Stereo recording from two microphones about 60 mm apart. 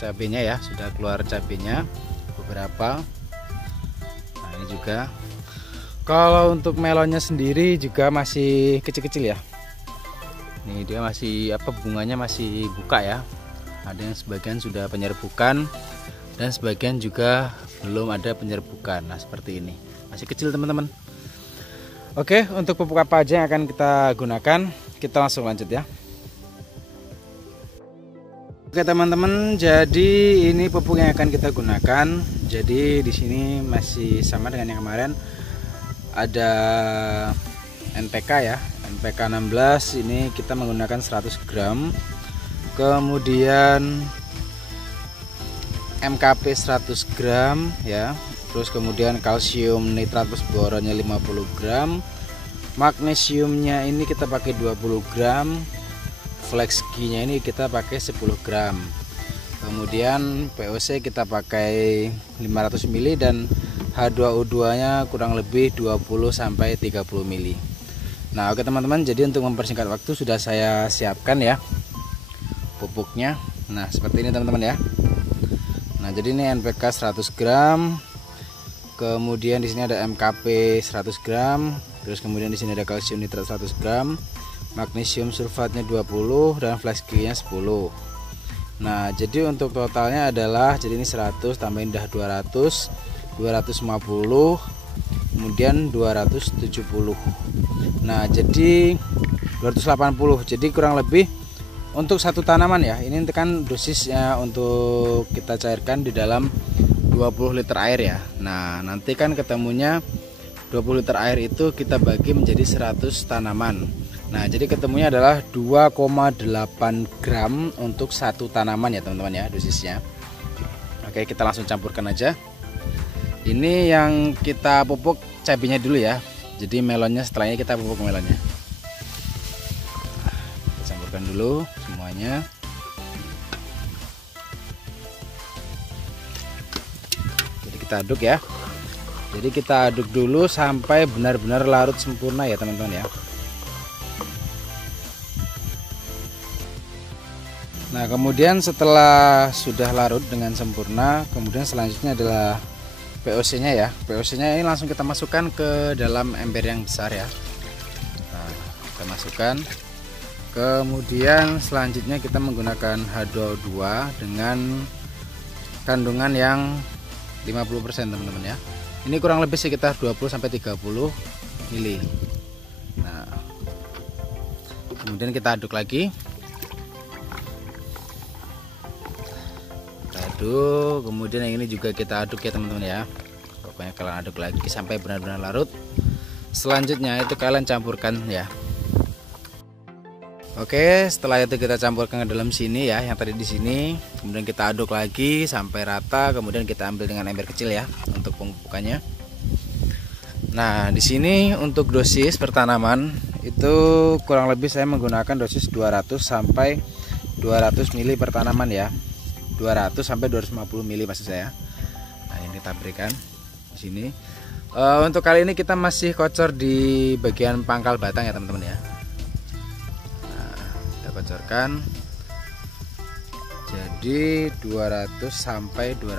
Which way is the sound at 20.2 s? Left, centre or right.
Centre.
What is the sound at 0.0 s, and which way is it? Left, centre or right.
Speech, centre.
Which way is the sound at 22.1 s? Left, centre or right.
Centre.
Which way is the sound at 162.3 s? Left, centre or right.
Right.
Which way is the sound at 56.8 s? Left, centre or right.
Centre.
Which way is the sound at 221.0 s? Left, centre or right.
Centre.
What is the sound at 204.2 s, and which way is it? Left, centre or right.
Speech, centre.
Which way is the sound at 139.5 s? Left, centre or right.
Centre.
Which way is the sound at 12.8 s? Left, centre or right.
Right.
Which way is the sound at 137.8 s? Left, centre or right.
Centre.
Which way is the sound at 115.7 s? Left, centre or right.
Centre.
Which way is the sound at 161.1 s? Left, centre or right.
Right.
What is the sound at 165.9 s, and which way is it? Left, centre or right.
Speech, right.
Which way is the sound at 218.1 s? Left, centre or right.
Centre.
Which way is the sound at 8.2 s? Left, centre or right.
Centre.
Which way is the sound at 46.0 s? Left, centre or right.
Centre.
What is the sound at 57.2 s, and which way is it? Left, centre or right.
Speech, centre.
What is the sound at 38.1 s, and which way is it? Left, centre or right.
Speech, left.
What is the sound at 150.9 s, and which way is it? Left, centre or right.
Speech, centre.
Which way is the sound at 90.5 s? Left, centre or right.
Centre.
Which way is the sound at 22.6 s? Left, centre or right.
Centre.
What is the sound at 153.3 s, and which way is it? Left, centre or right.
Speech, centre.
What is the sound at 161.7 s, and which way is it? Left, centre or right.
Speech, centre.